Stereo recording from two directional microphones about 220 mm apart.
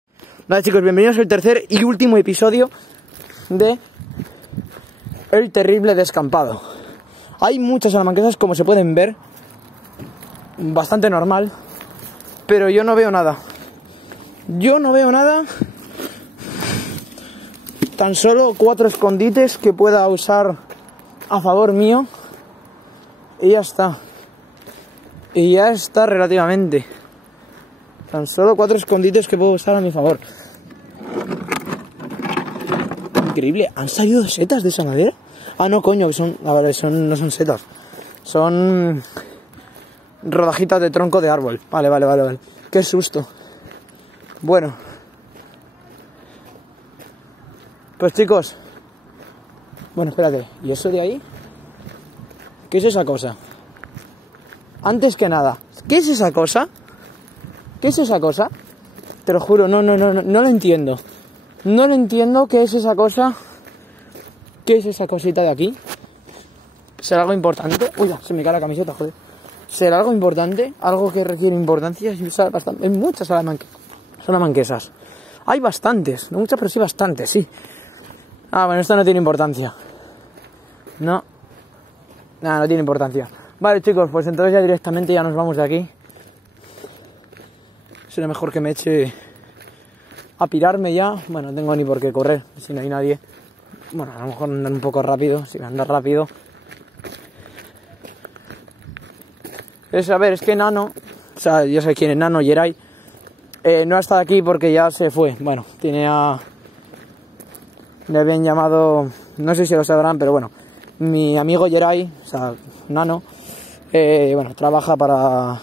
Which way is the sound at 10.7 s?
15° left (ahead or behind).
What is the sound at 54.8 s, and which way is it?
Speech, 20° left (ahead or behind).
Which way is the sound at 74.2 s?
15° left (ahead or behind).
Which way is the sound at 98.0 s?
50° right (ahead or behind).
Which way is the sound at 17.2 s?
25° left (ahead or behind).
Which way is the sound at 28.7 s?
35° left (ahead or behind).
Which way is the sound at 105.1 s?
30° left (ahead or behind).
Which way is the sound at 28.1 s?
15° left (ahead or behind).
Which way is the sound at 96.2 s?
50° right (ahead or behind).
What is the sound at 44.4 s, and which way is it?
Speech, 15° left (ahead or behind).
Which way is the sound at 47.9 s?
10° left (ahead or behind).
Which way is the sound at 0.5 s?
10° right (ahead or behind).